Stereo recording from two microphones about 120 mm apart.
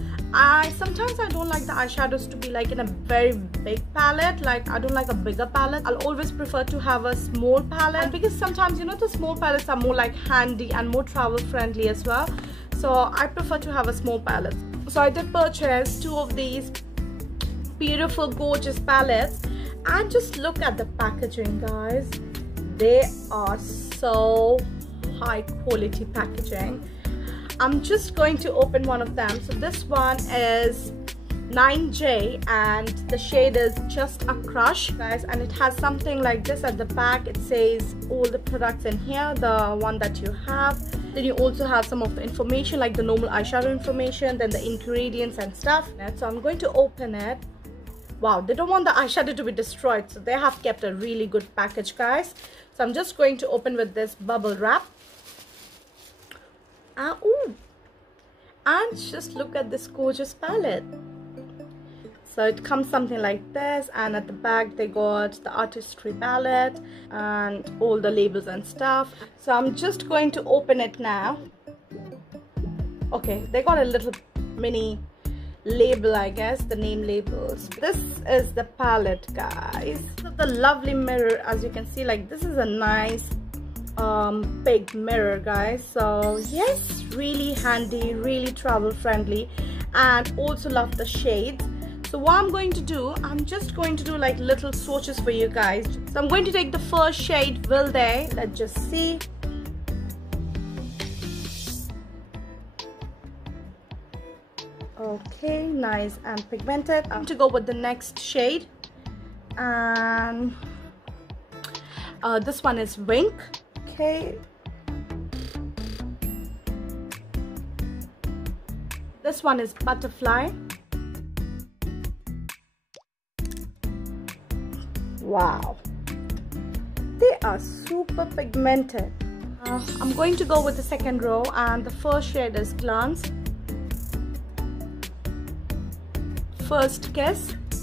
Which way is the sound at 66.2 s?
Centre (ahead or behind).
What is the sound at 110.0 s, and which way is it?
Child singing, 20° left (ahead or behind).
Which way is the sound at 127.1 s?
25° left (ahead or behind).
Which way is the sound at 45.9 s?
Centre (ahead or behind).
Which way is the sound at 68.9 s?
5° left (ahead or behind).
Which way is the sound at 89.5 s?
5° left (ahead or behind).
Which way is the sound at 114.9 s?
Centre (ahead or behind).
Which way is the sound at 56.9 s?
Centre (ahead or behind).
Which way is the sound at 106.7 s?
25° left (ahead or behind).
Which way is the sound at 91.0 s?
10° left (ahead or behind).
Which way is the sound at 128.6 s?
20° left (ahead or behind).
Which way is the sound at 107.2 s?
Centre (ahead or behind).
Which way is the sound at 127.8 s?
Centre (ahead or behind).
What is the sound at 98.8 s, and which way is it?
Child singing, 20° left (ahead or behind).